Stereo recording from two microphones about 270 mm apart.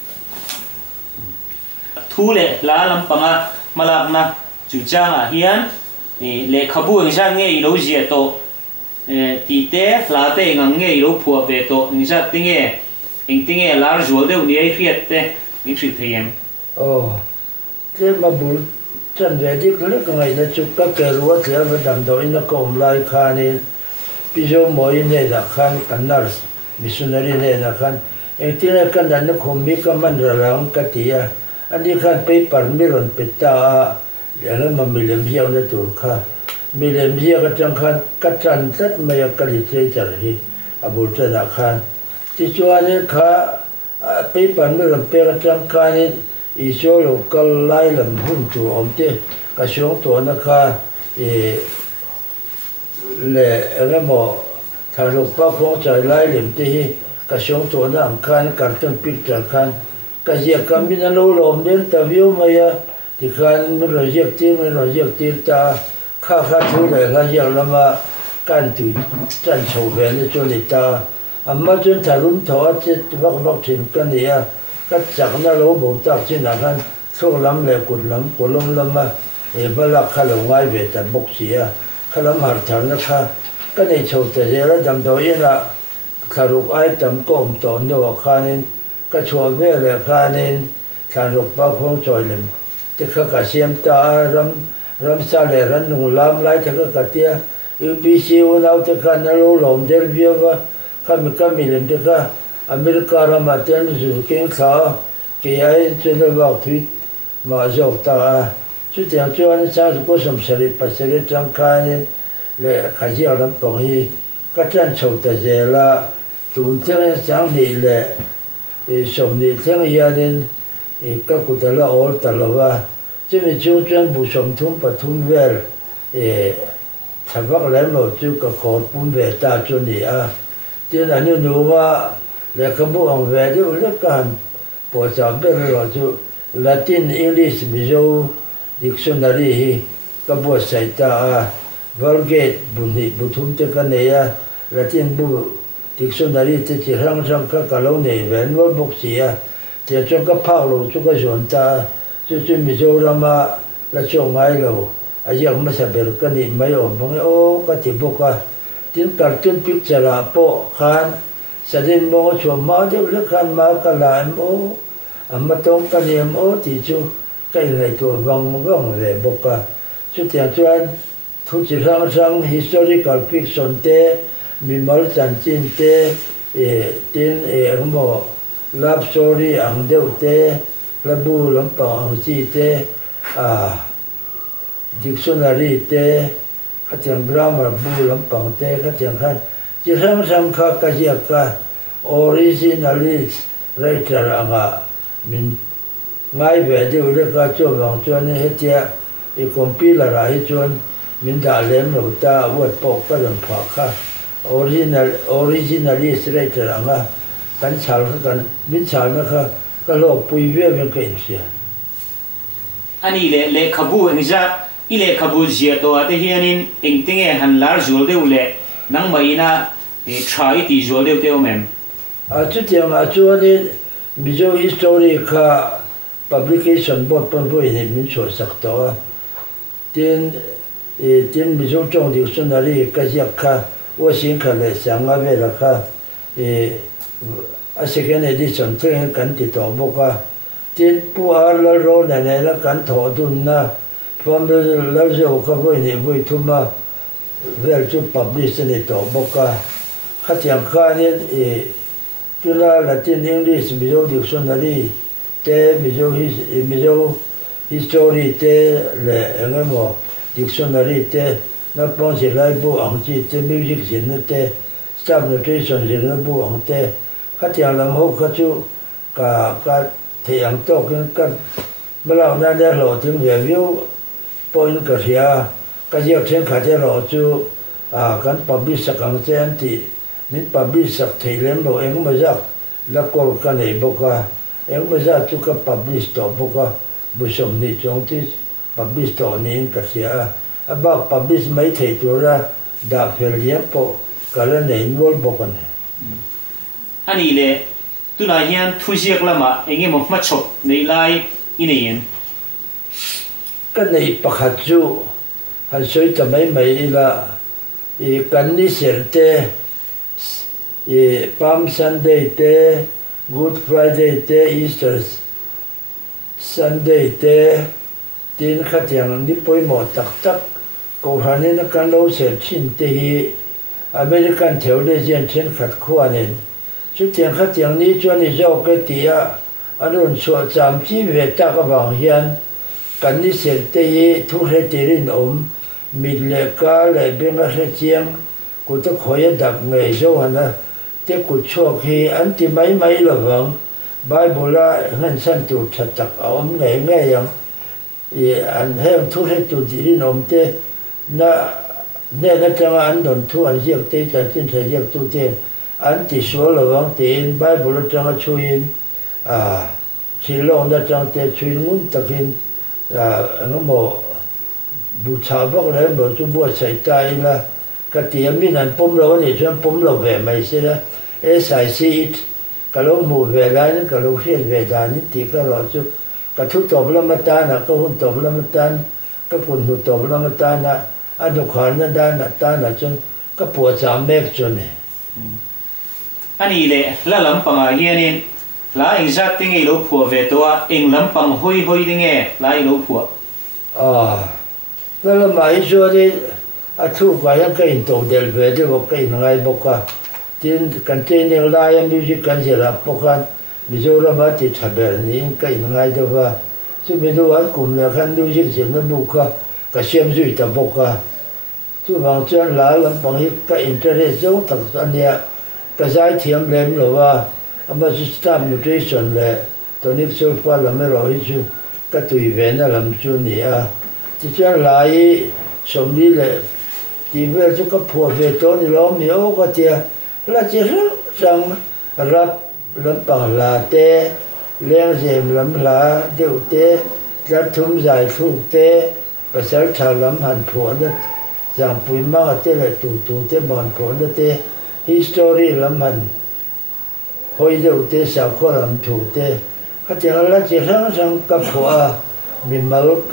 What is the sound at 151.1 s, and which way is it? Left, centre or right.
Speech, centre.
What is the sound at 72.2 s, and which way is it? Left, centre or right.
Speech, centre.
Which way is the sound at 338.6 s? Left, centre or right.
Left.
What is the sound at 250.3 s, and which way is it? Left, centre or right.
A man's voice, centre.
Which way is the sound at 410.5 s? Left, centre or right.
Centre.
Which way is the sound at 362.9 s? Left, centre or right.
Centre.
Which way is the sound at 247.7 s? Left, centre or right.
Centre.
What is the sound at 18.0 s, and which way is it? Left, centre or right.
Speech, centre.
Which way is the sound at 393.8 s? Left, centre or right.
Left.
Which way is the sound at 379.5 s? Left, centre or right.
Centre.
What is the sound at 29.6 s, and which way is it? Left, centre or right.
Speech, centre.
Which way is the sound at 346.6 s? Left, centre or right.
Centre.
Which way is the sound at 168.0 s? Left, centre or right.
Left.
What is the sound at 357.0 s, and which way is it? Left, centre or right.
Speech, centre.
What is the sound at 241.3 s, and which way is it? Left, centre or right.
A man's voice, centre.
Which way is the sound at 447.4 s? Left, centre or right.
Centre.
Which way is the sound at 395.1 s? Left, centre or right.
Centre.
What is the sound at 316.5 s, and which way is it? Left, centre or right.
Speech, centre.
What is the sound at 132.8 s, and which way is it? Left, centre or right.
Speech, left.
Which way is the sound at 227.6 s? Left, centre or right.
Centre.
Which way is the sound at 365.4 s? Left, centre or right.
Left.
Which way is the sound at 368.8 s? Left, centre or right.
Centre.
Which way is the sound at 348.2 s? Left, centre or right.
Centre.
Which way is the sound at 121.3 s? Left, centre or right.
Centre.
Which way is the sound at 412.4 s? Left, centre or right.
Centre.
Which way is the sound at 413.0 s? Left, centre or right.
Left.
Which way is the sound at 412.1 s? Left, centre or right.
Left.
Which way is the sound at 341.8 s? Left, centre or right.
Centre.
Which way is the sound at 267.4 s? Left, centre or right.
Centre.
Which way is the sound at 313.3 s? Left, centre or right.
Centre.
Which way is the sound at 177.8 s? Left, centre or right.
Left.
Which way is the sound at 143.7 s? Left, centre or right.
Centre.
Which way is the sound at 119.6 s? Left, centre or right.
Centre.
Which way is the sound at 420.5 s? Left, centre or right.
Centre.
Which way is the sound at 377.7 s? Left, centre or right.
Left.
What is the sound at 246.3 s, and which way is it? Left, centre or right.
Speech, left.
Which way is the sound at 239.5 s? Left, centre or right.
Left.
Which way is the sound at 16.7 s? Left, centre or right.
Left.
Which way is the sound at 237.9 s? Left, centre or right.
Centre.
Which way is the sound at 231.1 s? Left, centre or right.
Centre.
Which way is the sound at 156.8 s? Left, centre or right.
Left.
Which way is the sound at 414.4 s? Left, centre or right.
Centre.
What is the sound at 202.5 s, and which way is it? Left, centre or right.
Speech, left.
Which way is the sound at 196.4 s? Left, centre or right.
Centre.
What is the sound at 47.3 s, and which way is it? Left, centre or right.
Speech, centre.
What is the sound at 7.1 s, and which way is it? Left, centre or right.
Speech, centre.